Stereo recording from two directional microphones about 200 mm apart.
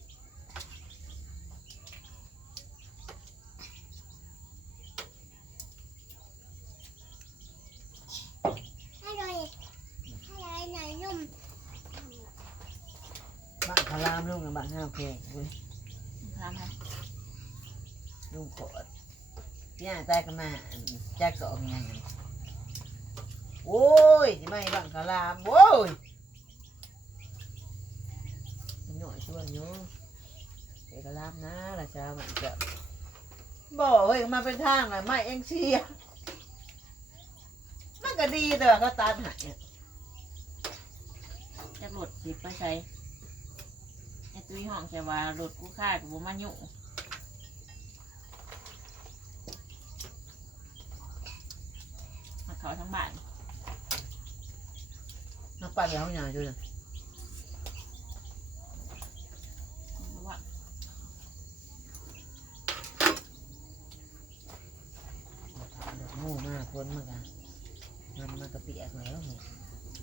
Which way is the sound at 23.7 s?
5° left (ahead or behind).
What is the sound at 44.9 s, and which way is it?
Cricket, 15° right (ahead or behind).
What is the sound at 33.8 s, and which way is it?
Speech, 5° left (ahead or behind).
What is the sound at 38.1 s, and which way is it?
Speech, centre (ahead or behind).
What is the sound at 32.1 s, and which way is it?
Speech, 5° right (ahead or behind).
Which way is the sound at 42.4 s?
15° right (ahead or behind).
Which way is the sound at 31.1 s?
5° left (ahead or behind).